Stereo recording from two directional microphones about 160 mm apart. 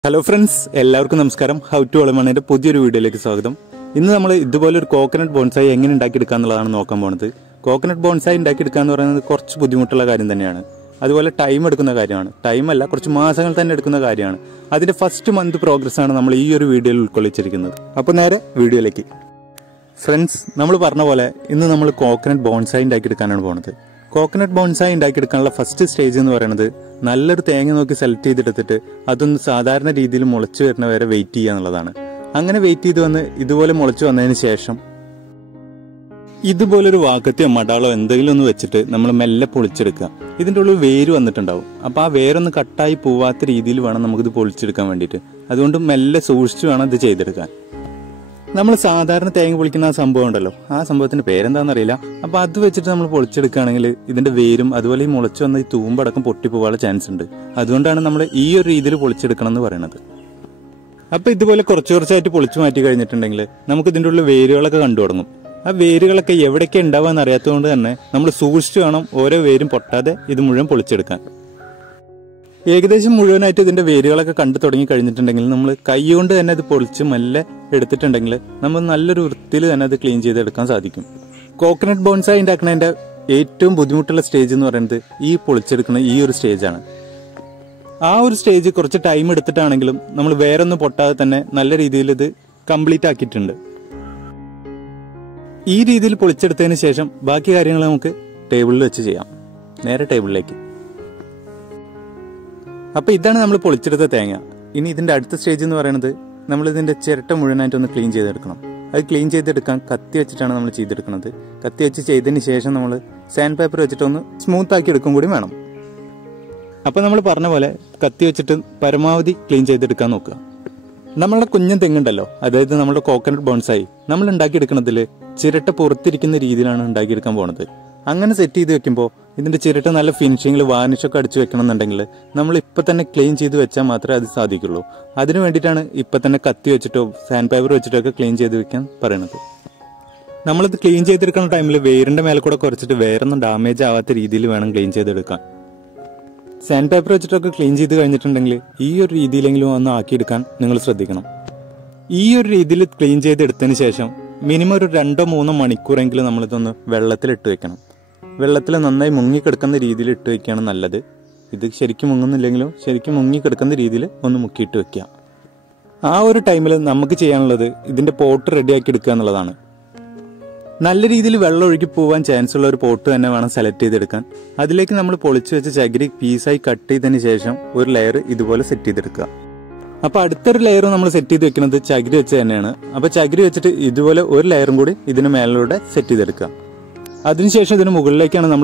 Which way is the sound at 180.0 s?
40° right (ahead or behind).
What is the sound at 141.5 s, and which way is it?
A man's voice, 50° right (ahead or behind).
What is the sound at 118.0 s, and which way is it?
A man's voice, 45° right (ahead or behind).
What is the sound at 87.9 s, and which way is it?
Speech, 45° right (ahead or behind).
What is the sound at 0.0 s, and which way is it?
Speech, 35° right (ahead or behind).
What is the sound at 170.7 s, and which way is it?
A man's voice, 40° right (ahead or behind).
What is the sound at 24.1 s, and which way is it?
A man's voice, 35° right (ahead or behind).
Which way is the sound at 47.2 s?
35° right (ahead or behind).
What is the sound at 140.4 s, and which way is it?
A man's voice, 40° right (ahead or behind).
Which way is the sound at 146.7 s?
40° right (ahead or behind).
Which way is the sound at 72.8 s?
50° right (ahead or behind).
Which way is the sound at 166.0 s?
35° right (ahead or behind).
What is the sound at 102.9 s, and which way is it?
Speech, 35° right (ahead or behind).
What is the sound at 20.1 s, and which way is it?
Speech, 30° right (ahead or behind).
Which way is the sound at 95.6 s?
50° right (ahead or behind).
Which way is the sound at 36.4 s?
45° right (ahead or behind).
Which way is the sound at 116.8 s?
50° right (ahead or behind).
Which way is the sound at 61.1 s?
55° right (ahead or behind).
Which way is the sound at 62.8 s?
25° right (ahead or behind).